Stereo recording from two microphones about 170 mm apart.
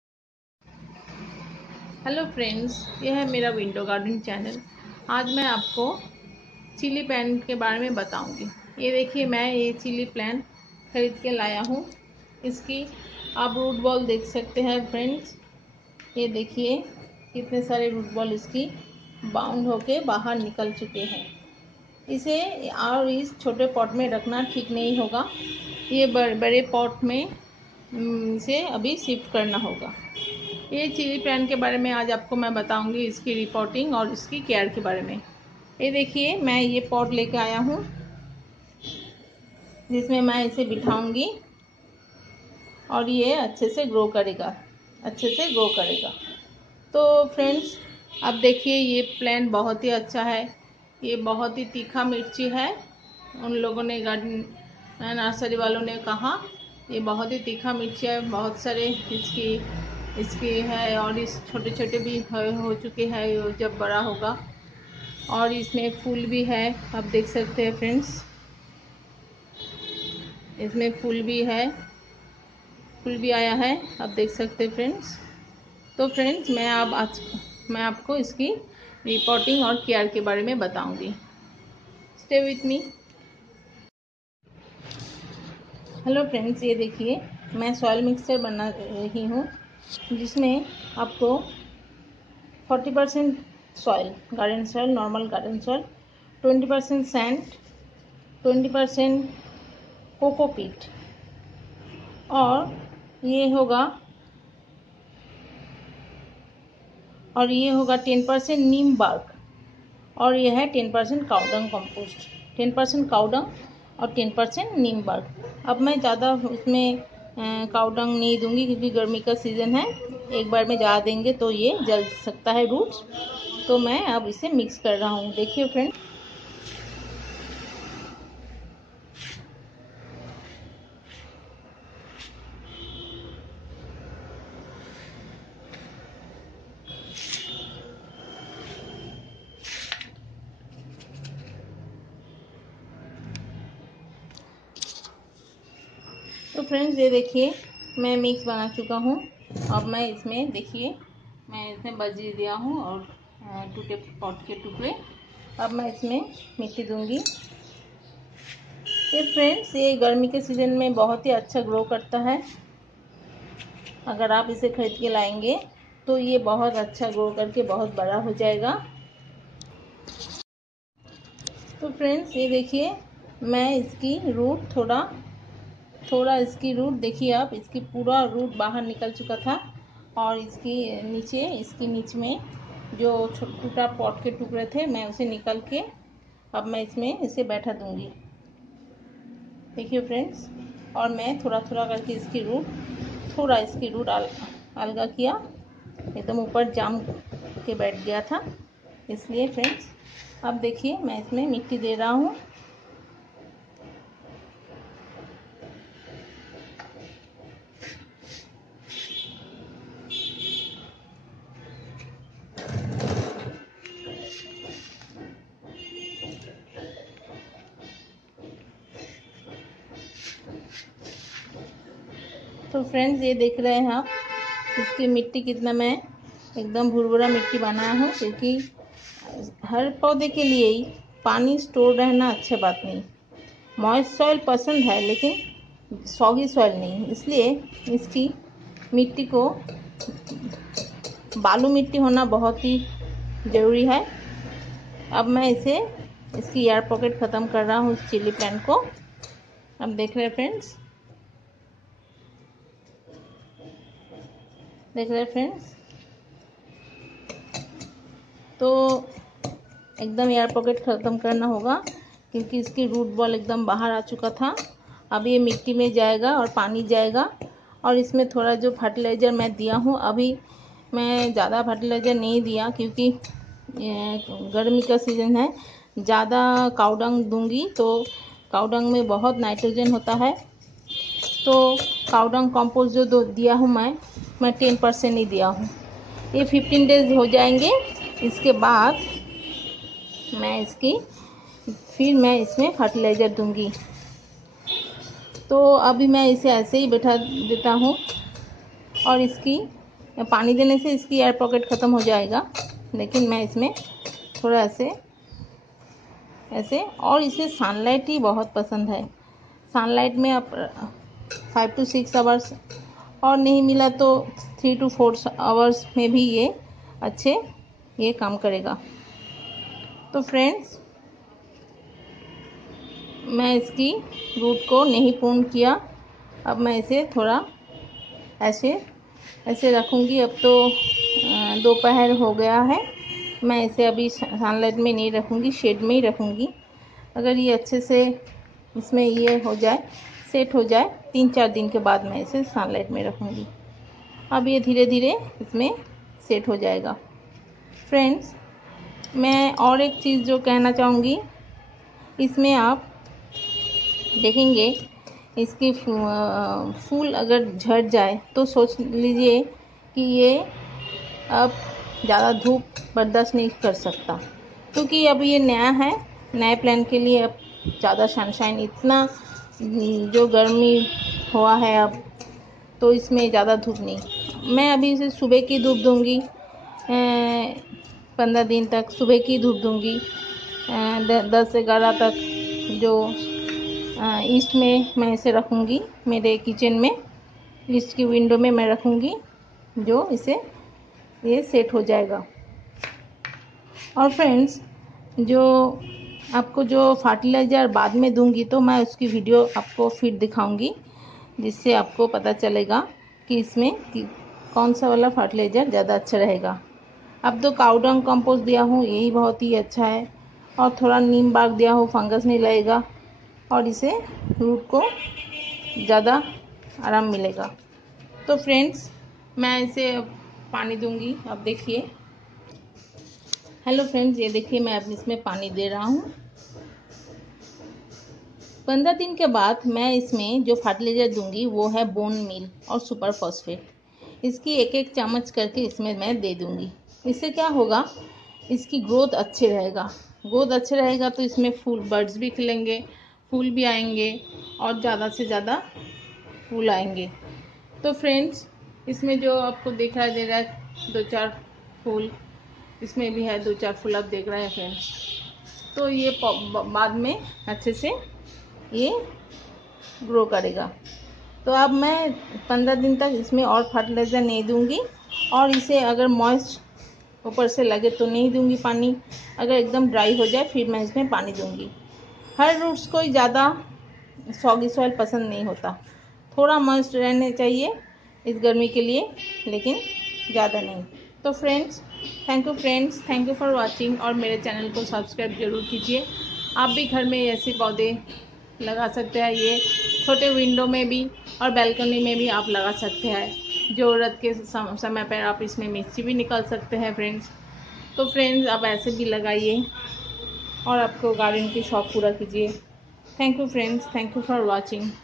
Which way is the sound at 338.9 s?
20° right (ahead or behind).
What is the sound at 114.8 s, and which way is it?
Speech, 5° right (ahead or behind).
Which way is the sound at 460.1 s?
15° left (ahead or behind).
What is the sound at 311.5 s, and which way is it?
A woman's voice, 20° right (ahead or behind).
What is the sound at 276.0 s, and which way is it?
Speech, centre (ahead or behind).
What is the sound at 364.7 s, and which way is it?
A woman's voice, centre (ahead or behind).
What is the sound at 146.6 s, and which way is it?
A woman's voice, 5° right (ahead or behind).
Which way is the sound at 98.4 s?
Centre (ahead or behind).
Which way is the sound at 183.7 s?
20° right (ahead or behind).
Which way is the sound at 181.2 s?
20° right (ahead or behind).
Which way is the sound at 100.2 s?
Centre (ahead or behind).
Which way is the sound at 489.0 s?
Centre (ahead or behind).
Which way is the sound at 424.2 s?
10° right (ahead or behind).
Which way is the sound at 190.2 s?
20° left (ahead or behind).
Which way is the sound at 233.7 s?
5° right (ahead or behind).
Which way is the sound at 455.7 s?
15° right (ahead or behind).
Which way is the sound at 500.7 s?
Centre (ahead or behind).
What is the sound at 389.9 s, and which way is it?
Speech, 15° right (ahead or behind).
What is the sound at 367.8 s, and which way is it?
A woman's voice, 20° right (ahead or behind).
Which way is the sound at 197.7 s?
Centre (ahead or behind).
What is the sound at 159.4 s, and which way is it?
A woman's voice, 15° right (ahead or behind).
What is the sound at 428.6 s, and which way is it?
A woman's voice, 5° left (ahead or behind).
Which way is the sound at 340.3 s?
15° right (ahead or behind).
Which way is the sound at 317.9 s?
5° right (ahead or behind).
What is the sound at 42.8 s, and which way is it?
A woman's voice, centre (ahead or behind).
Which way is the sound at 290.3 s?
10° right (ahead or behind).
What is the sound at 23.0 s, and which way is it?
A woman's voice, centre (ahead or behind).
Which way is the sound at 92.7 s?
5° right (ahead or behind).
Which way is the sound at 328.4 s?
15° right (ahead or behind).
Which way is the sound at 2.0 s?
5° left (ahead or behind).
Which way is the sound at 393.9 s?
15° right (ahead or behind).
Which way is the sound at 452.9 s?
10° right (ahead or behind).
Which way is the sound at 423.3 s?
15° right (ahead or behind).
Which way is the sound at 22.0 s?
Centre (ahead or behind).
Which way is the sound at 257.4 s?
Centre (ahead or behind).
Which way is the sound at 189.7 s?
Centre (ahead or behind).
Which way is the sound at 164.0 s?
10° right (ahead or behind).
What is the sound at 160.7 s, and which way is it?
Speech, 10° right (ahead or behind).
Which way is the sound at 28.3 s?
Centre (ahead or behind).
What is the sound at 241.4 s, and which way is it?
A woman's voice, 10° right (ahead or behind).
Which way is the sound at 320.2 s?
5° right (ahead or behind).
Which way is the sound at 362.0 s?
15° right (ahead or behind).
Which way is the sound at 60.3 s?
Centre (ahead or behind).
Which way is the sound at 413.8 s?
20° right (ahead or behind).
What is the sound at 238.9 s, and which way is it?
A woman's voice, 15° right (ahead or behind).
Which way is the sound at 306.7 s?
5° left (ahead or behind).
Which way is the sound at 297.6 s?
10° right (ahead or behind).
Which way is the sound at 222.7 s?
Centre (ahead or behind).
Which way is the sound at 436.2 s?
Centre (ahead or behind).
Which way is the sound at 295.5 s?
20° right (ahead or behind).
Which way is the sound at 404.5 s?
20° right (ahead or behind).